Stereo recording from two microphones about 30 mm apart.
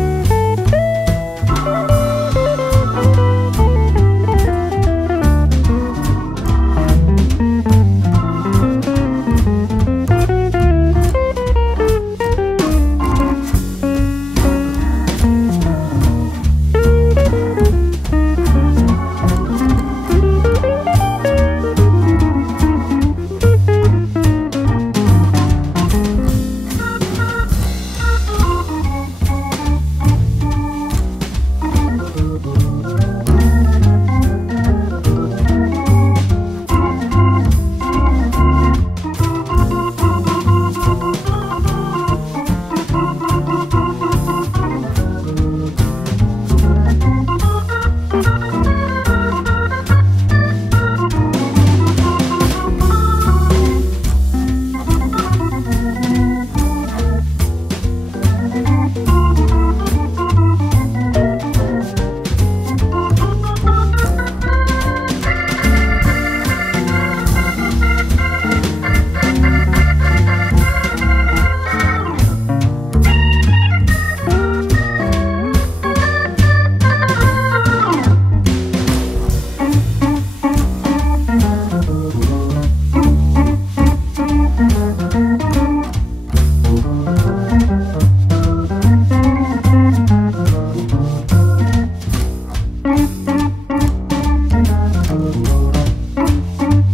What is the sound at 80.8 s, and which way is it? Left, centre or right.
Organ, centre.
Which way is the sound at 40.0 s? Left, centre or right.
Centre.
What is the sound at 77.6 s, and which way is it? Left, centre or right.
Music, centre.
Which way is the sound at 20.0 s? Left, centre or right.
Centre.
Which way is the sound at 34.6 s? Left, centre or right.
Centre.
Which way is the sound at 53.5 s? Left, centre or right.
Centre.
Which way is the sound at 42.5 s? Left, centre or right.
Centre.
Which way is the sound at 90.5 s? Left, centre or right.
Centre.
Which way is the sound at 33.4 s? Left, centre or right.
Right.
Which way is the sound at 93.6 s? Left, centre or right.
Centre.